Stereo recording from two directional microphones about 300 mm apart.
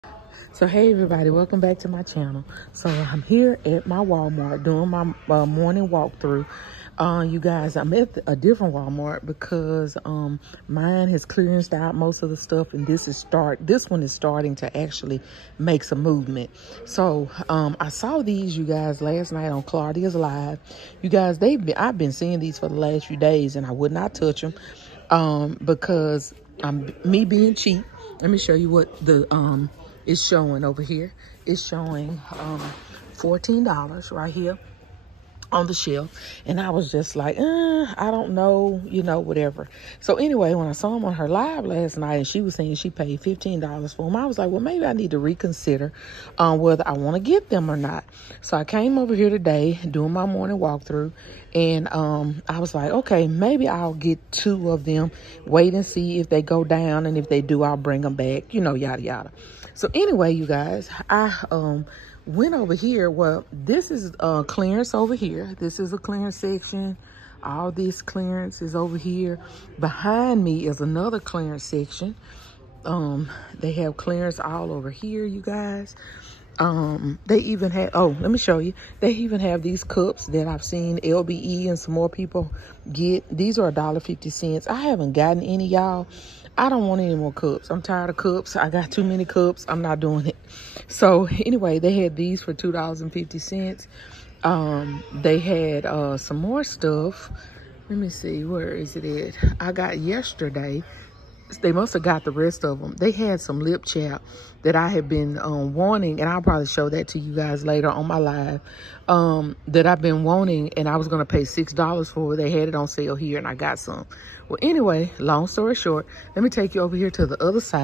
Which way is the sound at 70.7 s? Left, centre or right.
Centre.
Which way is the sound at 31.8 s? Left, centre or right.
Centre.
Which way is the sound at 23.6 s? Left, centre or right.
Centre.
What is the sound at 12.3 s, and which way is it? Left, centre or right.
A woman's voice, centre.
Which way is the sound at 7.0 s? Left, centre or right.
Centre.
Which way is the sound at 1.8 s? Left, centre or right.
Centre.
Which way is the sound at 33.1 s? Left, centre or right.
Centre.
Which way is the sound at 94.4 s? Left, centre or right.
Centre.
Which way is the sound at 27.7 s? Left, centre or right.
Centre.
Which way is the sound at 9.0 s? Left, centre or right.
Centre.